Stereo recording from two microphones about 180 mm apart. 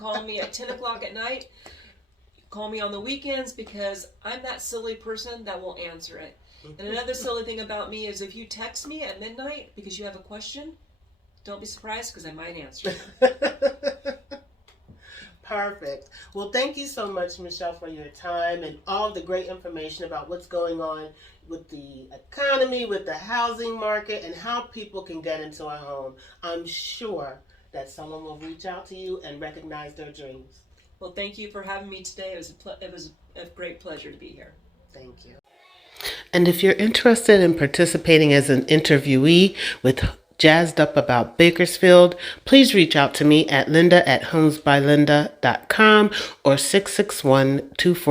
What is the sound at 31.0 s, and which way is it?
A woman's voice, 20° right (ahead or behind).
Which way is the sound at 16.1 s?
15° left (ahead or behind).